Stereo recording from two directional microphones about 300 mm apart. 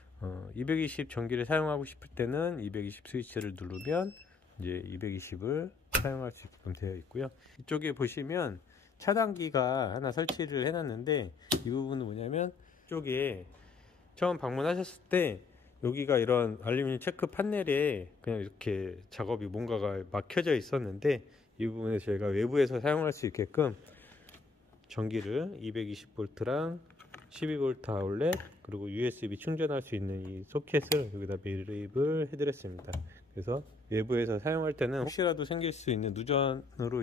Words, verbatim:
어, 이백이십 전기를 사용하고 싶을 때는 이백이십 스위치를 누르면 이제 이백이십을 사용할 수 있게끔 되어 있고요. 이쪽에 보시면 차단기가 하나 설치를 해 놨는데, 이 부분은 뭐냐면 이쪽에 처음 방문하셨을 때 여기가 이런 알루미늄 체크 판넬에 그냥 이렇게 작업이 뭔가가 막혀져 있었는데, 이 부분에 저희가 외부에서 사용할 수 있게끔 전기를 이백이십 볼트랑 십이 볼트 아울렛 그리고 유에스비 충전할 수 있는 이 소켓을 여기다 매립을 해드렸습니다. 그래서 외부에서 사용할 때는 혹시라도 생길 수 있는 누전으로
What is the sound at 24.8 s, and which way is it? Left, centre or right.
A man's voice, centre.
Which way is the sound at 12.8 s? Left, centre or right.
Centre.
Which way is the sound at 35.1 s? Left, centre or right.
Centre.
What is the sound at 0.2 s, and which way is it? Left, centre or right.
Speech, centre.